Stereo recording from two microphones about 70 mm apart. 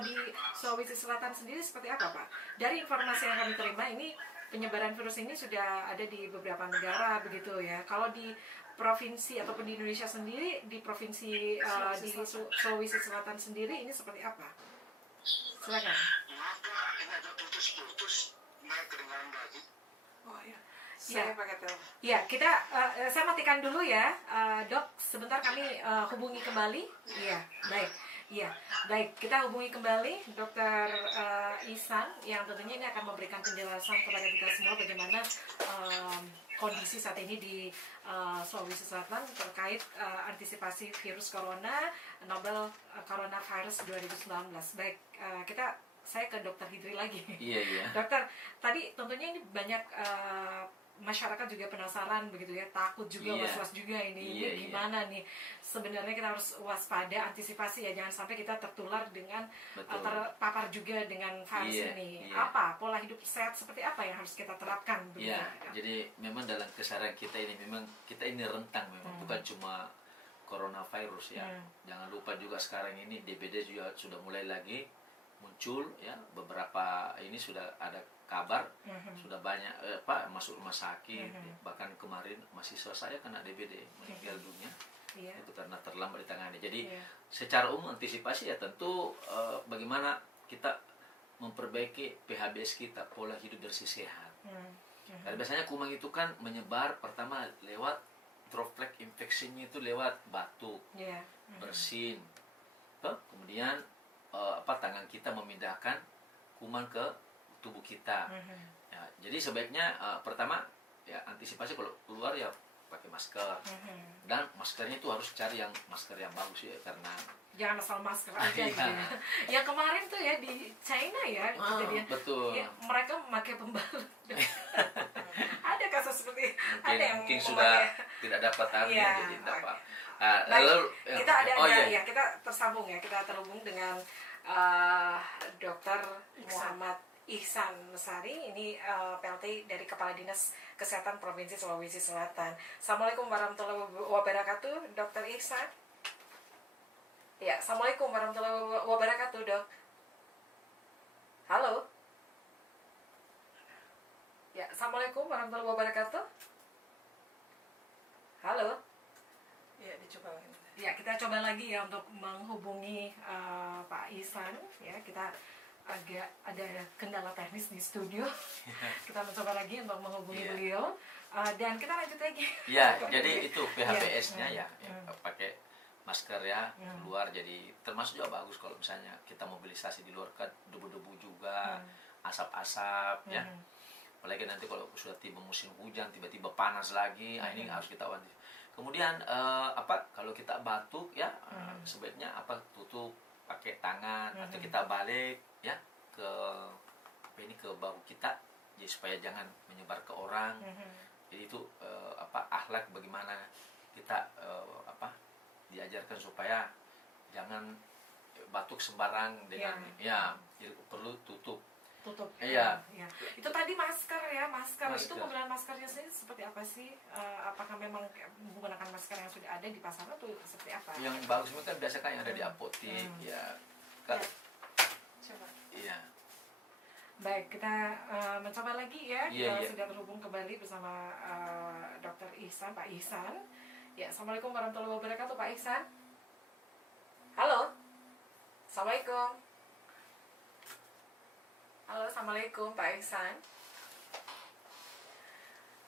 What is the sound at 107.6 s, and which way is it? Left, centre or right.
Speech, left.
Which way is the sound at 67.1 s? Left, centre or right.
Left.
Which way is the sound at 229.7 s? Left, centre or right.
Centre.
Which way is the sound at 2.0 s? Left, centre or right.
Centre.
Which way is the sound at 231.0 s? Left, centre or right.
Centre.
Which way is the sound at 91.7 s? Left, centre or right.
Left.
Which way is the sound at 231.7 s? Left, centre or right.
Centre.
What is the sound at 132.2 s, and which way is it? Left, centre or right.
Speech, centre.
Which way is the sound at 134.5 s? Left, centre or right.
Centre.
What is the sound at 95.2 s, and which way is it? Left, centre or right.
Speech, left.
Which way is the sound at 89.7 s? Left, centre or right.
Left.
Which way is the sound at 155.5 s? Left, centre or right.
Centre.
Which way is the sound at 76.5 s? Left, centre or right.
Left.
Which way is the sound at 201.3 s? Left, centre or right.
Left.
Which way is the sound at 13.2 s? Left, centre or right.
Right.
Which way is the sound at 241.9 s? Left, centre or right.
Right.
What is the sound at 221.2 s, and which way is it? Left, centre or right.
Speech, left.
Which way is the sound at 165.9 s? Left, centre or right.
Centre.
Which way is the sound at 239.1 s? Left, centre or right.
Centre.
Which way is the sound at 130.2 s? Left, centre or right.
Centre.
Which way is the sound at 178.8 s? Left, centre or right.
Left.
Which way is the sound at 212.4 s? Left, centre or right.
Left.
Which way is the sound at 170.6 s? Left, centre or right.
Centre.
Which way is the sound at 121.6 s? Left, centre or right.
Centre.